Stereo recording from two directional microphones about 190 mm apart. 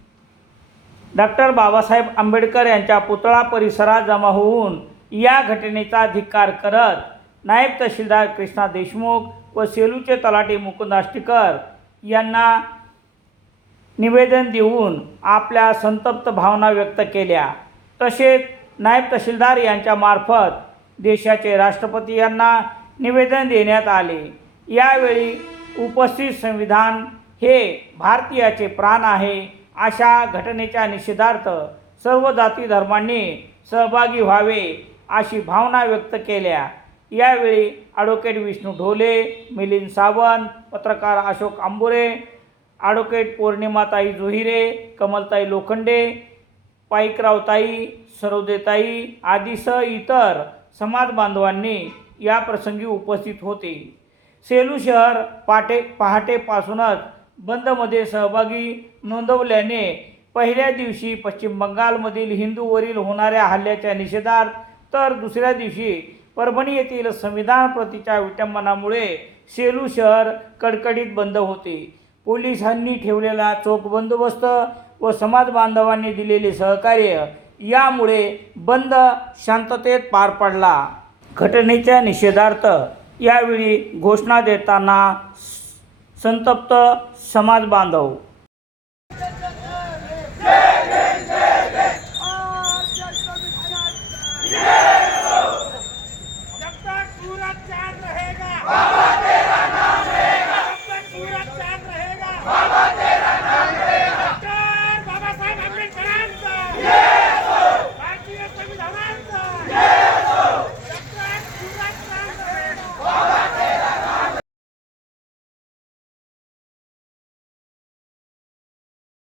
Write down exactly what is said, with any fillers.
Doctor Babasaheb Ambedkar यांच्या पुतळा परिसरात जमा होऊन या घटनेचा धिक्कार करत नायब तहसीलदार कृष्णा देशमुख व सेलूचे तलाठी मुकुंद आष्टीकर यांना निवेदन देऊन आपल्या संतप्त भावना व्यक्त केल्या। तसेच नायब तहसीलदार यांच्या मार्फत देशाचे राष्ट्रपती यांना निवेदन देण्यात आले। यावेळी उपस्थित संविधान हे भारतीयाचे प्राण आहे अशा घटनेच्या निषेधार्थ सर्व जाती धर्मांनी सहभागी व्हावे अशी भावना व्यक्त केल्या। यावेळी ॲडव्होकेट विष्णू ढोले, मिलिंद सावंत, पत्रकार अशोक आंबुरे, ॲडव्होकेट पौर्णिमाताई जोहिरे, कमलताई लोखंडे, पाईकरावताई, सरोदेताई आदीसह इतर समाज बांधवांनी या प्रसंगी उपस्थित होते। सेलू शहर पाटे पहाटेपासूनच बंदमध्ये सहभागी नोंदवल्याने पहिल्या दिवशी पश्चिम बंगालमधील हिंदूवरील होणाऱ्या हल्ल्याच्या निषेधार्थ तर दुसऱ्या दिवशी परभणी येथील संविधान प्रतीच्या विटंबनामुळे सेलू शहर कडकडीत बंद होते। पोलिसांनी ठेवलेला चोख बंदोबस्त व समाज बांधवांनी दिलेले सहकार्य यामुळे बंद शांततेत पार पडला। घटनेच्या निषेधार्थ यावेळी घोषणा देताना संतप्त समाज बांधव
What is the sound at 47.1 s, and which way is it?
Speech, 15° right (ahead or behind).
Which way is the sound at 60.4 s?
15° right (ahead or behind).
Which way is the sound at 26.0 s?
15° right (ahead or behind).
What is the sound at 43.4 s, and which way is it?
Speech, 15° right (ahead or behind).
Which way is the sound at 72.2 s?
15° right (ahead or behind).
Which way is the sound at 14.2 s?
15° right (ahead or behind).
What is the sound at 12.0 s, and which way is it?
Speech, 10° right (ahead or behind).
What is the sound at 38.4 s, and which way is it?
Speech, 15° right (ahead or behind).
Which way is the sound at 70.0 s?
10° right (ahead or behind).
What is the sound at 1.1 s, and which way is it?
Speech, 10° right (ahead or behind).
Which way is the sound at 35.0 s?
15° right (ahead or behind).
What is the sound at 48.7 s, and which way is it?
A man's voice, 15° right (ahead or behind).